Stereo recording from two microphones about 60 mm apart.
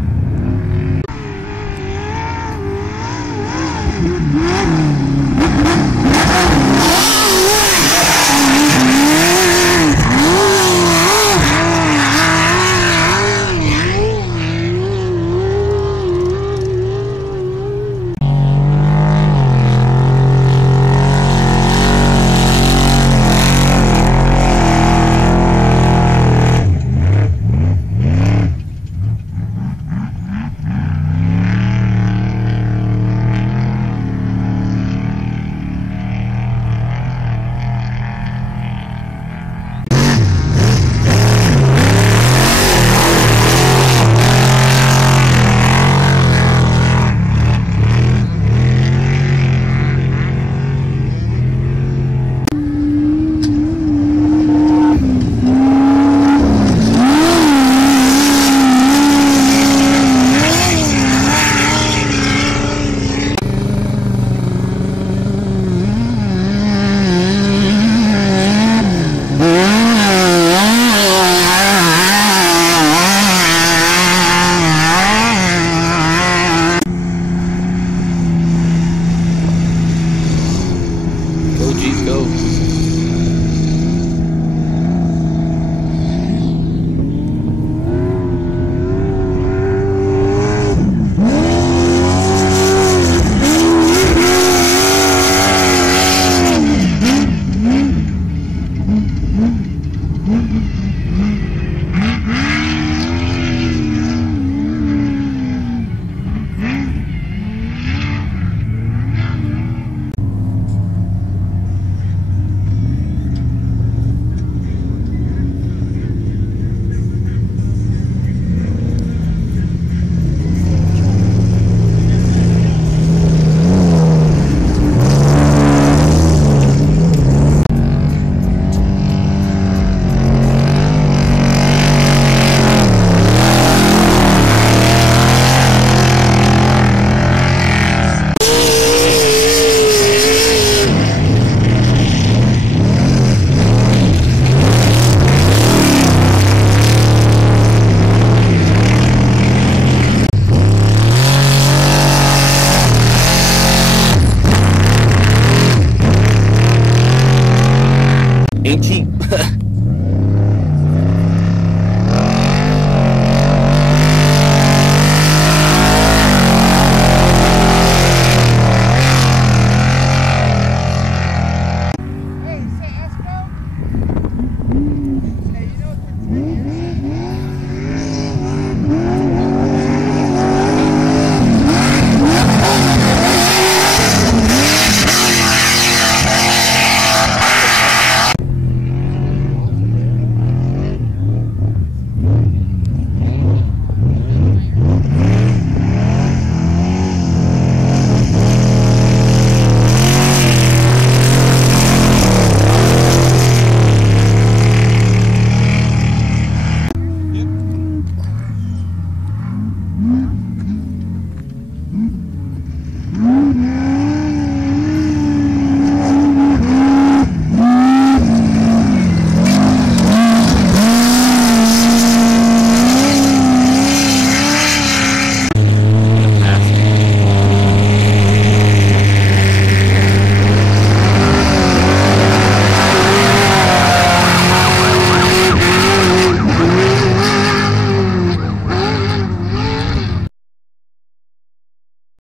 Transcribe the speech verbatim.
Ain't cheap.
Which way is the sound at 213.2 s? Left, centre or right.
Centre.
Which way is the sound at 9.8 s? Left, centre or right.
Left.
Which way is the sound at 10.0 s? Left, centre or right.
Left.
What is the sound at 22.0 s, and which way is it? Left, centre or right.
Vehicle, left.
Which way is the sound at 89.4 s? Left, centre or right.
Left.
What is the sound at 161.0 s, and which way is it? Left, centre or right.
Vehicle, centre.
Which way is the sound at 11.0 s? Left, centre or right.
Left.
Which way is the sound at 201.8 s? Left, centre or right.
Centre.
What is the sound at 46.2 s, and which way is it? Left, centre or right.
Vehicle, left.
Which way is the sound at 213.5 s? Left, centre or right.
Centre.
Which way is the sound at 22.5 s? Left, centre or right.
Left.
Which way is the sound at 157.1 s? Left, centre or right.
Centre.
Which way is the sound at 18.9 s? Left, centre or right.
Left.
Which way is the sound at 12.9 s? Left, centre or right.
Left.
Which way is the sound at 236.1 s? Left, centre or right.
Centre.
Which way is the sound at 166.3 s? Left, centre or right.
Centre.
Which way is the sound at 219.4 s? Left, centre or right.
Right.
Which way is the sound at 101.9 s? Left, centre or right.
Centre.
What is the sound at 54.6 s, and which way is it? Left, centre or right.
Vehicle, right.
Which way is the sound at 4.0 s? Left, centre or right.
Right.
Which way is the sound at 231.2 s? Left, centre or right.
Centre.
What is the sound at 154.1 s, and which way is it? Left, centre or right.
Vehicle, right.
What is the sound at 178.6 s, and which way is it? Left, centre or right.
Vehicle, centre.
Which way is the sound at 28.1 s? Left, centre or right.
Left.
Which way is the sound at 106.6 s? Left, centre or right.
Centre.